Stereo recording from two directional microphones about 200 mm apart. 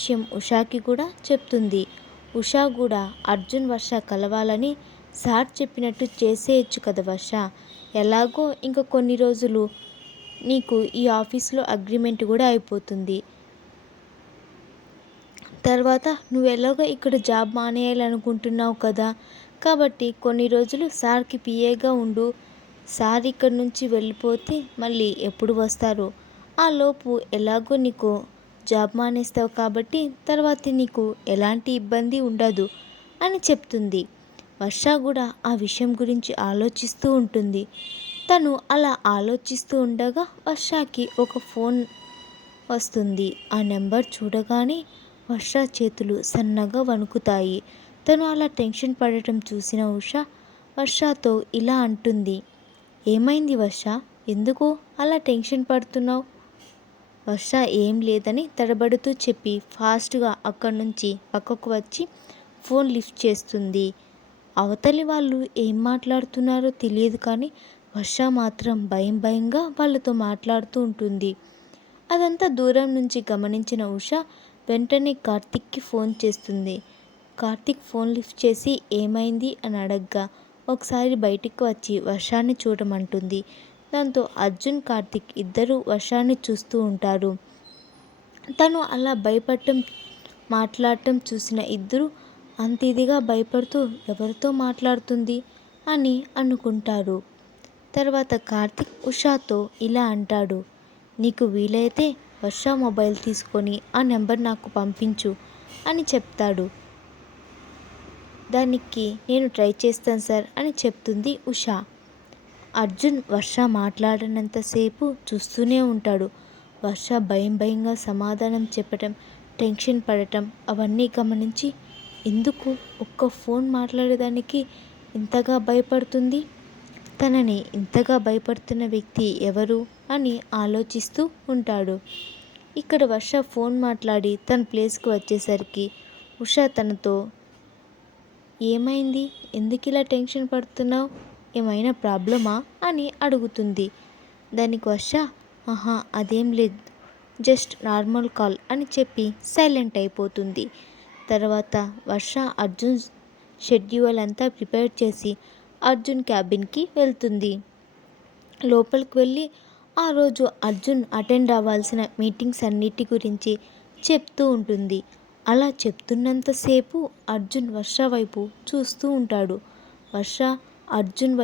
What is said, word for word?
విషయం ఉషాకి కూడా చెప్తుంది. ఉషా కూడా అర్జున్ వర్ష కలవాలని సార్ చెప్పినట్టు చేసేయచ్చు కదా వర్ష, ఎలాగో ఇంకా కొన్ని రోజులు నీకు ఈ ఆఫీస్లో అగ్రిమెంట్ కూడా అయిపోతుంది. తర్వాత నువ్వు ఎలాగో ఇక్కడ జాబ్ మానేయాలనుకుంటున్నావు కదా, కాబట్టి కొన్ని రోజులు సార్కి పిఏగా ఉండు. సార్ ఇక్కడ నుంచి వెళ్ళిపోతే మళ్ళీ ఎప్పుడు వస్తారు, ఆ లోపు ఎలాగో నీకు జాబ్ మానేస్తావు కాబట్టి తర్వాత నీకు ఎలాంటి ఇబ్బంది ఉండదు అని చెప్తుంది. వర్ష కూడా ఆ విషయం గురించి ఆలోచిస్తూ ఉంటుంది. తను అలా ఆలోచిస్తూ ఉండగా వర్షకి ఒక ఫోన్ వస్తుంది. ఆ నెంబర్ చూడగానే వర్ష చేతులు సన్నగా వణుకుతాయి. తను అలా టెన్షన్ పడటం చూసిన ఉష వర్షతో ఇలా అంటుంది, ఏమైంది వర్ష, ఎందుకు అలా టెన్షన్ పడుతున్నావు? వర్ష ఏం లేదని తడబడుతూ చెప్పి ఫాస్ట్గా అక్కడి నుంచి పక్కకు వచ్చి ఫోన్ లిఫ్ట్ చేస్తుంది. అవతలి వాళ్ళు ఏం మాట్లాడుతున్నారో తెలియదు కానీ వర్ష మాత్రం భయం భయంగా వాళ్ళతో మాట్లాడుతూ ఉంటుంది. అదంతా దూరం నుంచి గమనించిన ఉష వెంటనే కార్తిక్కి ఫోన్ చేస్తుంది. కార్తిక్ ఫోన్ లిఫ్ట్ చేసి ఏమైంది అని అడగ్గా ఒకసారి బయటికి వచ్చి వర్షాన్ని చూడమంటుంది. దాంతో అర్జున్ కార్తిక్ ఇద్దరు వర్షాన్ని చూస్తూ ఉంటారు. తను అలా భయపడటం మాట్లాడటం చూసిన ఇద్దరు అంత ఇదిగా భయపడుతూ ఎవరితో మాట్లాడుతుంది అని అనుకుంటారు. తర్వాత కార్తిక్ ఉషాతో ఇలా అంటాడు, నీకు వీలైతే వర్ష మొబైల్ తీసుకొని ఆ నెంబర్ నాకు పంపించు అని చెప్తాడు. దానికి నేను ట్రై చేస్తాను సార్ అని చెప్తుంది ఉష. అర్జున్ వర్ష మాట్లాడినంతసేపు చూస్తూనే ఉంటాడు. వర్ష భయం భయంగా సమాధానం చెప్పటం, టెన్షన్ పడటం అవన్నీ గమనించి ఎందుకు ఒక్క ఫోన్ మాట్లాడేదానికి ఇంతగా భయపడుతుంది, తనని ఇంతగా భయపడుతున్న వ్యక్తి ఎవరు అని ఆలోచిస్తూ ఉంటాడు. ఇక్కడ వర్ష ఫోన్ మాట్లాడి తన ప్లేస్కి వచ్చేసరికి ఉష తనతో ఏమైంది, ఎందుకు ఇలా టెన్షన్ పడుతున్నావు, ఏమైనా ప్రాబ్లమా అని అడుగుతుంది. దానికి వర్ష ఆహా అదేం లేదు, జస్ట్ నార్మల్ కాల్ అని చెప్పి సైలెంట్ అయిపోతుంది. తర్వాత వర్ష అర్జున్ షెడ్యూల్ అంతా ప్రిపేర్ చేసి అర్జున్ క్యాబిన్కి వెళ్తుంది. లోపలికి వెళ్ళి ఆ రోజు అర్జున్ అటెండ్ అవ్వాల్సిన మీటింగ్స్ అన్నిటి గురించి చెప్తూ ఉంటుంది. అలా చెప్తున్నంతసేపు అర్జున్ వర్ష వైపు చూస్తూ ఉంటాడు. వర్ష అర్జున్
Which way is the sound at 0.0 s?
30° left (ahead or behind).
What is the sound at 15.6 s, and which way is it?
A woman's voice, 30° left (ahead or behind).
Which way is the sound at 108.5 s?
35° left (ahead or behind).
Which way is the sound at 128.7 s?
35° left (ahead or behind).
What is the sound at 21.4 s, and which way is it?
Speech, 35° left (ahead or behind).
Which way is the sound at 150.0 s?
35° left (ahead or behind).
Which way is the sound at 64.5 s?
35° left (ahead or behind).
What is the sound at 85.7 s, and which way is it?
A woman's voice, 30° left (ahead or behind).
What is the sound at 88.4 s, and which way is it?
A woman's voice, 25° left (ahead or behind).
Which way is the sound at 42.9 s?
30° left (ahead or behind).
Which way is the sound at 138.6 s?
30° left (ahead or behind).